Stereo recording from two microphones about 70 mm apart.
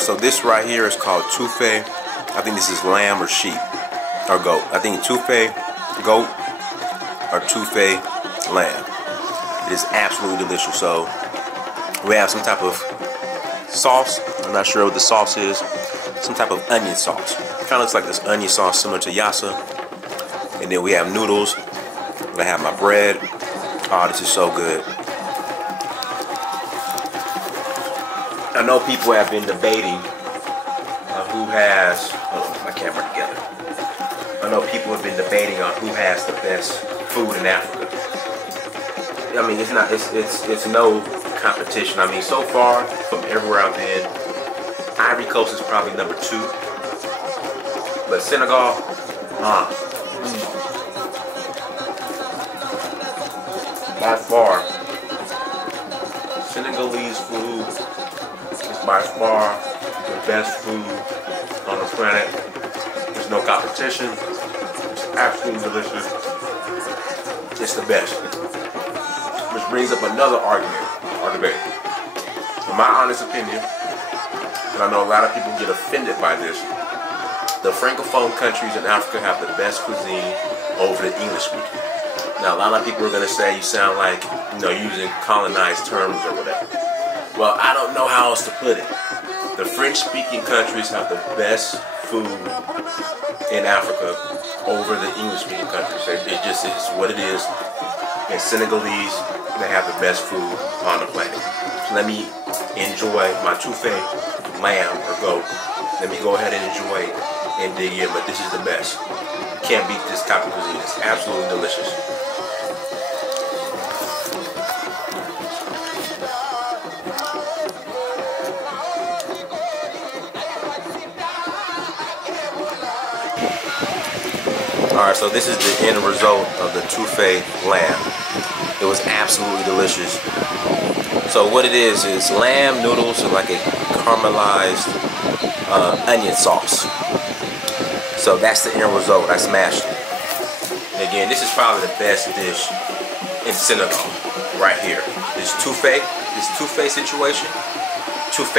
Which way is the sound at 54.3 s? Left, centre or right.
Centre.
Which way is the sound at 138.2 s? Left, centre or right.
Centre.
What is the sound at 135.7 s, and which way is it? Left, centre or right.
Speech, centre.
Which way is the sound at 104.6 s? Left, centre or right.
Centre.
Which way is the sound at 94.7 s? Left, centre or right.
Right.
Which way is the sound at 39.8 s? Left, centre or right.
Right.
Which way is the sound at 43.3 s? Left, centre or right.
Right.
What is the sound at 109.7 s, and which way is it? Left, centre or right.
Speech, centre.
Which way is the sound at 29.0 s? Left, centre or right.
Centre.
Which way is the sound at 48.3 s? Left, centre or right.
Centre.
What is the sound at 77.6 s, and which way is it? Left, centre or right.
Speech, centre.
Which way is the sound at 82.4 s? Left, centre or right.
Centre.